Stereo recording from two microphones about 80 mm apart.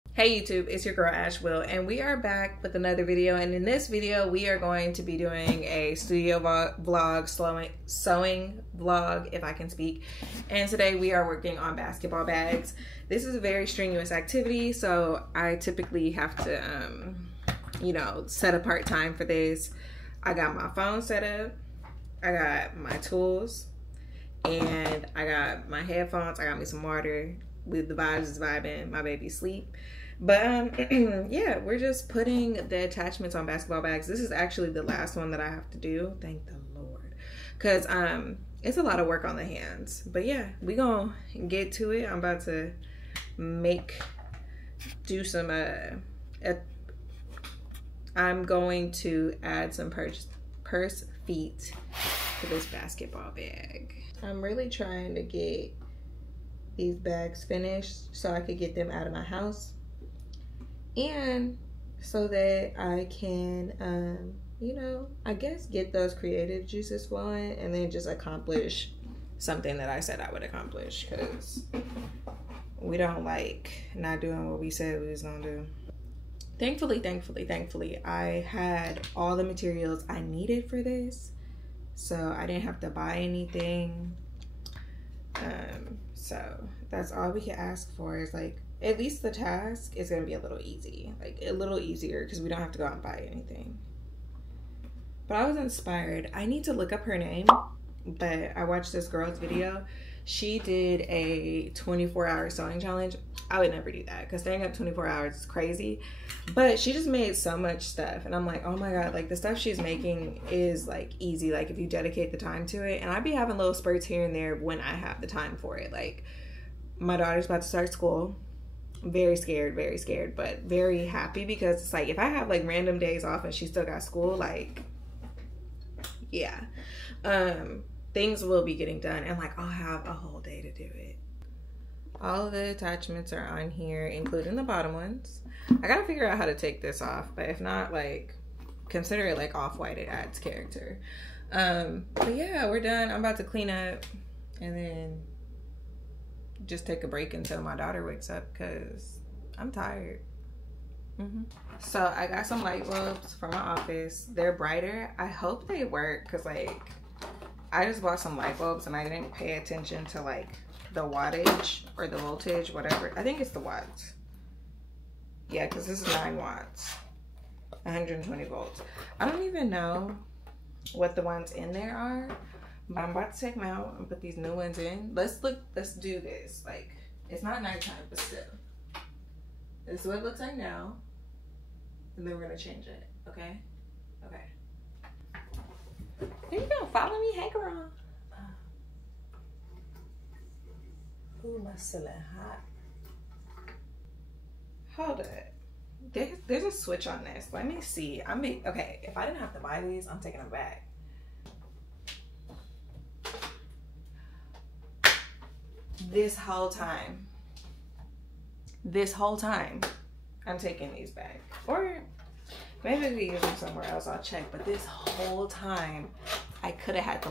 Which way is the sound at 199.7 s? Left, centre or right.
Left.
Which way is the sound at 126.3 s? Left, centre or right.
Centre.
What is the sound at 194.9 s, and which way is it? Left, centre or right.
A woman's voice, centre.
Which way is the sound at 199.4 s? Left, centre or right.
Left.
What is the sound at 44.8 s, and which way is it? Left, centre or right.
Speech, centre.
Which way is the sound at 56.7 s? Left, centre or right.
Centre.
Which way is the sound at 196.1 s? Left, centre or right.
Centre.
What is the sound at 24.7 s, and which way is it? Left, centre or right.
Speech, centre.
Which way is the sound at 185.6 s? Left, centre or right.
Centre.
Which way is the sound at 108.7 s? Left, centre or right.
Centre.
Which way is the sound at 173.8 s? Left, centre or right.
Centre.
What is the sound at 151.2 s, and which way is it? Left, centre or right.
Speech, centre.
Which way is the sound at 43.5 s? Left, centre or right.
Centre.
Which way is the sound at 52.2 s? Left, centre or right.
Centre.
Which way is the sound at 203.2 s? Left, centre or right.
Centre.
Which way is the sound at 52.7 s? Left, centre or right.
Centre.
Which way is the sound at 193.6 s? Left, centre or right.
Centre.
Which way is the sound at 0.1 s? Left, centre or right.
Centre.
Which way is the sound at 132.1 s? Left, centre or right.
Centre.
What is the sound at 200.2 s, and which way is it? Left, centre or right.
Speech, left.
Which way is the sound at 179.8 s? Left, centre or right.
Centre.